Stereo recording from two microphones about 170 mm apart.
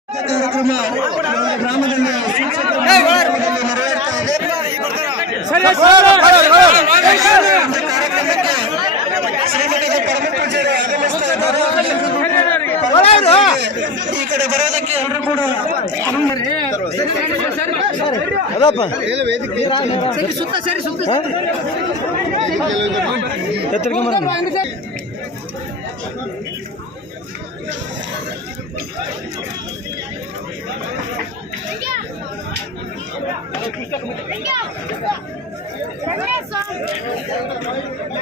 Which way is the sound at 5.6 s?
25° right (ahead or behind).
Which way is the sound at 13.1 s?
35° left (ahead or behind).